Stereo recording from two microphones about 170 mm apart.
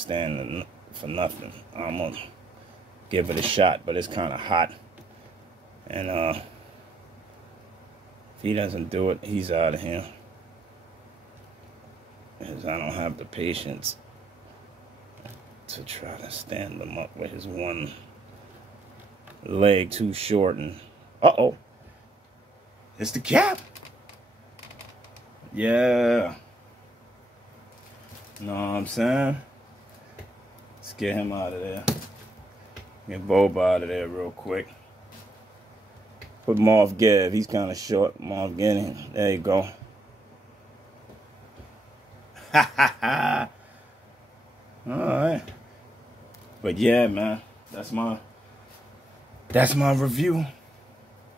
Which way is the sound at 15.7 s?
35° right (ahead or behind).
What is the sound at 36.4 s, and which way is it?
Speech, 15° right (ahead or behind).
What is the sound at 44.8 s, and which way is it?
Speech, 10° right (ahead or behind).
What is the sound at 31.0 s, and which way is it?
Speech, 5° left (ahead or behind).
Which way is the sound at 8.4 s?
35° right (ahead or behind).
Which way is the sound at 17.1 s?
35° right (ahead or behind).